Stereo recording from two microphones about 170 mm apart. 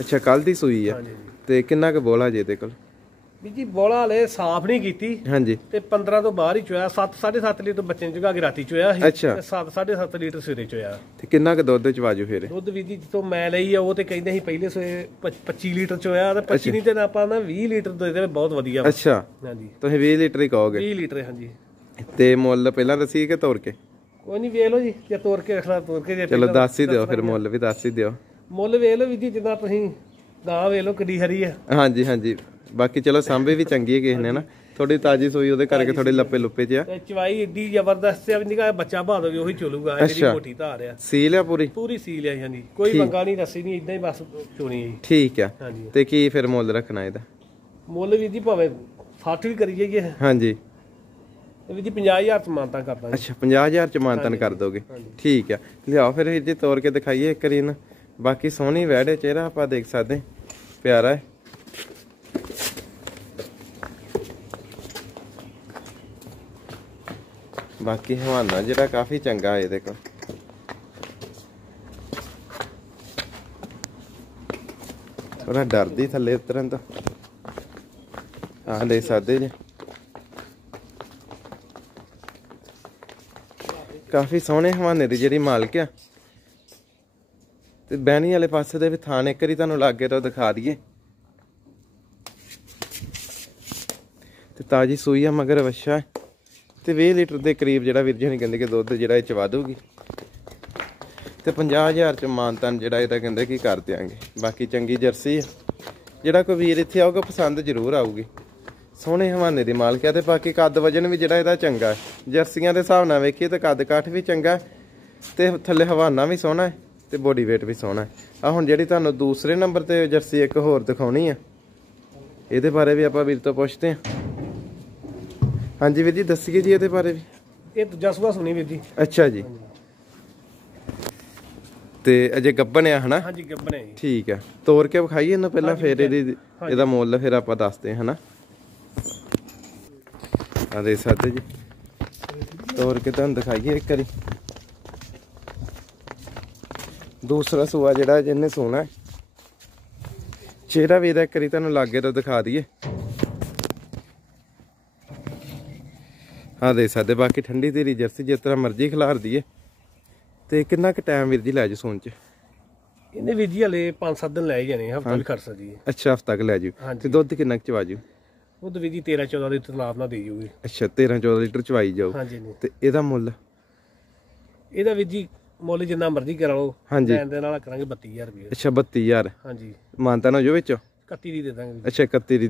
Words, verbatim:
ਅੱਛਾ ਕੱਲ ਦੀ ਸੂਈ ਆ ਤੇ ਕਿੰਨਾ ਕੁ ਬੋਲਾ ਜੇ ਤੇ ਕੋਲ ਵੀਰ ਜੀ ਬੋਲਾ ਹਲੇ ਸਾਫ਼ ਨਹੀਂ ਕੀਤੀ ਹਾਂਜੀ ਤੇ ਪੰਦਰਾਂ ਤੋਂ ਬਾਹਰ ਹੀ ਚੋਇਆ ਸੱਤ ਸਾਢੇ ਸੱਤ ਲੀਟਰ ਬੱਚੇ ਨੂੰ ਜਗਾ ਕੇ ਰਾਤੀ ਚੋਇਆ ਸੀ ਤੇ ਸੱਤ ਸਾਢੇ ਸੱਤ ਲੀਟਰ ਸਵੇਰੇ ਚੋਇਆ ਤੇ ਕਿੰਨਾ ਕੁ ਦੁੱਧ ਚਵਾਜੂ ਫੇਰ ਦੁੱਧ ਵੀਰ ਜੀ ਜਿੱਥੋਂ ਮੈਂ ਲਈ ਆ ਉਹ ਤੇ ਕਹਿੰਦੇ ਸੀ ਪਹਿਲੇ ਸੋਏ ਪੱਚੀ ਲੀਟਰ ਚੋਇਆ ਤੇ ਪੱਚੀ ਨਹੀਂ ਤੇ ਆਪਾਂ ਨਾ ਵੀਹ ਲੀਟਰ ਦੇ ਦੇ ਬਹੁਤ ਵਧੀਆ ਅੱਛਾ ਹਾਂਜੀ ਤੁਸੀਂ ਵੀਹ ਲੀਟਰ ਹੀ ਕਹੋਗੇ ਵੀਹ ਲੀਟਰ ਹਾਂਜੀ ਤੇ ਮੁੱਲ ਪਹਿਲਾਂ ਦੱਸੀ ਕਿ ਤੋੜ ਕੇ ਕੋਈ ਨਹੀਂ ਵੇਖ ਲਓ ਜੀ ਜੇ ਤੋੜ ਕੇ ਰੱਖਣਾ ਤੋੜ ਕੇ ਚਲੋ ਦੱਸ ਹੀ ਦਿਓ ਫਿਰ ਮੁੱਲ ਵੀ ਦੱਸ ਹੀ ਦਿਓ ਮੁੱਲ ਵੇਖ ਲਓ ਵੀਰ ਜੀ ਜਿੱਦਾਂ ਤੁਸੀਂ ਗਾਂ ਵੇਖ ਲਓ ਕਿੱਡੀ ਹਰੀ ਆ ਹਾਂਜੀ ਹਾਂਜੀ ਬਾਕੀ ਚਲੋ ਸਾਂਭੇ ਵੀ ਚੰਗੀ ਹੈ ਕਿਸੇ ਨੇ ਨਾ ਥੋੜੀ ਤਾਜੀ ਸੋਈ ਉਹਦੇ ਕਰਕੇ ਥੋੜੇ ਲੱਪੇ ਲੁੱਪੇ ਚ ਆ ਚਵਾਈ ਏਡੀ ਜ਼ਬਰਦਸਤ ਆ ਨਿਕਾ ਬੱਚਾ ਬਹਾ ਦੋਗੇ ਉਹੀ ਚੋਲੂਗਾ ਜਿਹੜੀ ਮੋਟੀ ਧਾਰ ਆ ਸੀਲ ਆ ਪੂਰੀ ਪੂਰੀ ਸੀਲ ਆ ਹਾਂਜੀ ਕੋਈ ਮੰਗਾ ਨਹੀਂ ਰੱਸੀ ਨਹੀਂ ਇਦਾਂ ਹੀ ਬਸ ਚੋਣੀ ਹੈ ਠੀਕ ਆ ਤੇ ਕੀ ਫਿਰ ਮੁੱਲ ਰੱਖਣਾ ਇਹਦਾ ਮੁੱਲ ਵੀ ਜੀ ਭਾਵੇਂ ਸੱਠ ਵੀ ਕਰੀ ਜਾਈਏ ਹਾਂਜੀ ਵੀ ਜੀ ਪੰਜਾਹ ਹਜ਼ਾਰ ਚ ਮਾਨਤਾਨ ਕਰ ਦਾਂਗੇ ਅੱਛਾ ਪੰਜਾਹ ਹਜ਼ਾਰ ਚ ਮਾਨਤਾਨ ਕਰ ਦੋਗੇ ਠੀਕ ਆ ਲਿਆਓ ਫਿਰ ਵੀਰ ਜੀ ਤੋੜ ਕੇ ਦਿਖਾਈਏ ਇੱਕ ਵਾਰੀ ਨਾ ਬਾਕੀ ਸੋਹਣੀ ਵੈੜੇ ਚਿਹਰਾ ਆਪਾਂ ਦੇਖ ਸਕਦੇ ਪਿਆਰਾ ਹੈ ਬਾਕੀ ਹਵਾਨਾ ਜਿਹੜਾ ਕਾਫੀ ਚੰਗਾ ਹੈ ਦੇਖੋ ਥੋੜਾ ਡਰਦੀ ਥੱਲੇ ਉਤਰਨ ਤੋਂ ਆ ਲੈ ਸਕਦੇ ਜੀ ਕਾਫੀ ਸੋਹਣੇ ਹਵਾਨੇ ਦੀ ਜਿਹੜੀ ਮਾਲਕ ਆ ਤੇ ਬਹਿਣੀ ਵਾਲੇ ਪਾਸੇ ਦੇ ਵੀ ਥਾਣ ਇੱਕ ਵਾਰੀ ਤੁਹਾਨੂੰ ਲਾਗੇ ਤੋਂ ਦਿਖਾ ਦਈਏ ਤੇ ਤਾਜੀ ਸੂਈ ਆ ਮਗਰ ਵੱਛਾ ਹੈ ਤੇ ਵੀਹ ਲੀਟਰ ਦੇ ਕਰੀਬ ਜਿਹੜਾ ਵੀਰ ਜੀ ਨੇ ਕਹਿੰਦੇ ਕਿ ਦੁੱਧ ਜਿਹੜਾ ਇਹ ਚਵਾ ਦੂਗੀ ਤੇ ਪੰਜਾਹ ਹਜ਼ਾਰ ਚ ਮਾਨਤਾਨ ਜਿਹੜਾ ਇਹਦਾ ਕਹਿੰਦੇ ਕੀ ਕਰ ਦਿਆਂਗੇ ਬਾਕੀ ਚੰਗੀ ਜਰਸੀ ਆ ਜਿਹੜਾ ਕੋਈ ਵੀਰ ਇੱਥੇ ਆਊਗਾ ਪਸੰਦ ਜ਼ਰੂਰ ਆਊਗੀ ਸੋਹਣੇ ਹਵਾਨੇ ਦੀ ਮਾਲਕ ਆ ਤੇ ਬਾਕੀ ਕੱਦ ਵਜਨ ਵੀ ਜਿਹੜਾ ਇਹਦਾ ਚੰਗਾ ਜਰਸੀਆਂ ਦੇ ਹਿਸਾਬ ਨਾਲ ਵੇਖੀਏ ਤੇ ਕੱਦ ਕਾਠ ਵੀ ਚੰਗਾ ਤੇ ਥੱਲੇ ਹਵਾਨਾ ਵੀ ਸੋਹਣਾ ਹੈ ਤੇ ਬੋਡੀ ਵੇਟ ਵੀ ਸੋਹਣਾ ਹੈ ਆ ਹੁਣ ਜਿਹੜੀ ਤੁਹਾਨੂੰ ਦੂਸਰੇ ਨੰਬਰ ਤੇ ਜਰਸੀ ਇੱਕ ਹੋਰ ਦਿਖਾਉਣੀ ਆ ਇਹਦੇ ਬਾਰੇ ਵੀ ਆਪਾਂ ਵੀਰ ਤੋਂ ਪੁੱਛਦੇ ਹਾਂ ਹਾਂਜੀ ਵੀਰ ਜੀ ਦੱਸੀਏ ਜੀ ਇਹਦੇ ਬਾਰੇ ਵੀ ਇਹ ਦੂਜਾ ਸੂਆ ਸੁਣੀ ਵੀਰ ਜੀ ਅੱਛਾ ਜੀ ਤੇ ਅਜੇ ਗੱਬਣ ਆ ਹਨਾ ਹਾਂਜੀ ਗੱਬਣ ਹੈ ਠੀਕ ਆ ਤੋੜ ਕੇ ਵਿਖਾਈਏ ਇਹਨੂੰ ਪਹਿਲਾਂ ਫੇਰ ਇਹਦੀ ਇਹਦਾ ਮੁੱਲ ਫਿਰ ਆਪਾਂ ਦੱਸਦੇ ਹਨਾ ਆ ਦੇ ਸਕਦੇ ਜੀ ਤੋੜ ਕੇ ਤੁਹਾਨੂੰ ਦਿਖਾਈਏ ਇੱਕ ਵਾਰੀ ਦੂਸਰਾ ਸੂਆ ਜਿਹੜਾ ਜਿਹਨੇ ਸੋਣਾ ਚਿਹਰਾ ਵੀ ਇਹਦਾ ਇੱਕ ਵਾਰੀ ਤੁਹਾਨੂੰ ਲਾਗੇ ਤੋਂ ਦਿਖਾ ਦਈਏ ਆ ਦੇ ਸਕਦੇ ਬਾਕੀ ਠੰਡੀ ਤੇਰੀ ਜਰਸੀ ਜਿਸ ਤਰ੍ਹਾਂ ਮਰਜ਼ੀ ਖਿਲਾਰ ਦਈਏ ਤੇ ਕਿੰਨਾ ਕੁ ਟਾਈਮ ਵੀਰ ਜੀ ਲੈ ਜਾ ਸੋਣ ਚ ਇਹਨੇ ਵੀਰ ਜੀ ਹਲੇ ਪੰਜ ਸੱਤ ਦਿਨ ਲੈ ਜਾਣੇ ਹਫਤਾ ਵੀ ਖੜ ਸਕਦੀ ਅੱਛਾ ਹਫਤਾ ਕ ਲੈ ਜੂ ਤੇ ਦੁੱਧ ਕਿੰਨਾ ਕੁ ਚਵਾ ਜੂ ਦੁੱਧ ਵੀਰ ਜੀ ਤੇਰਾਂ ਚੌਦਾਂ ਲੀਟਰ ਨਾਪ ਨਾਲ ਦੇ ਜੂਗੀ ਅੱਛਾ ਤੇਰਾਂ ਚੌਦਾਂ ਲੀਟਰ ਚਵਾਈ ਜਾਓ ਹਾਂਜੀ ਤੇ ਇਹਦਾ ਮੁੱਲ ਇਹਦਾ ਵੀਰ ਜੀ ਮੁੱਲ ਜਿੰਨਾ ਮਰਜ਼ੀ ਕਰਾ ਲਓ ਹਾਂਜੀ ਦੇ ਨਾਲ ਕਰਾਂਗੇ ਬੱਤੀ ਹਜ਼ਾਰ ਰੁਪਏ ਅੱਛਾ ਬੱਤੀ ਹਜ਼ਾਰ ਹਾਂਜੀ ਮਾਨਤਾਨ ਹੋ ਜੋ ਵਿੱਚੋਂ ਇਕੱਤੀ ਦੀ ਦੇ ਦਾਂਗੇ ਅੱਛਾ ਇਕੱਤੀ ਦੀ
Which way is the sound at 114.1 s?
10° left (ahead or behind).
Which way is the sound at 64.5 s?
15° right (ahead or behind).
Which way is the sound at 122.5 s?
10° left (ahead or behind).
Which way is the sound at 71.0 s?
35° left (ahead or behind).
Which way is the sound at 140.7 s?
5° left (ahead or behind).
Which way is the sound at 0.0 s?
5° left (ahead or behind).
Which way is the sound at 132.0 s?
5° left (ahead or behind).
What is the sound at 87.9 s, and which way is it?
A man's voice, 5° left (ahead or behind).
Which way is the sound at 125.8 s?
15° left (ahead or behind).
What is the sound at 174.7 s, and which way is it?
A man's voice, centre (ahead or behind).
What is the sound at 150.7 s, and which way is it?
Speech, 10° left (ahead or behind).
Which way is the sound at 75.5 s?
10° left (ahead or behind).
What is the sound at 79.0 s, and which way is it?
Speech, 10° left (ahead or behind).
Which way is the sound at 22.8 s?
5° left (ahead or behind).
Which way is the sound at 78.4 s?
5° left (ahead or behind).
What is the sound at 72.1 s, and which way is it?
Walk, 15° left (ahead or behind).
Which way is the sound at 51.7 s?
Centre (ahead or behind).